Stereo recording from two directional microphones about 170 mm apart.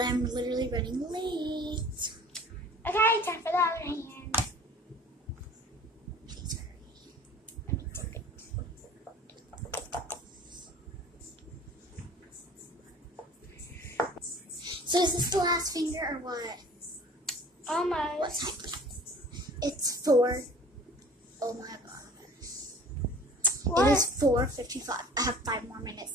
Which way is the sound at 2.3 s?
10° left (ahead or behind).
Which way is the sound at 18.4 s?
25° right (ahead or behind).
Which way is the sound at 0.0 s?
25° right (ahead or behind).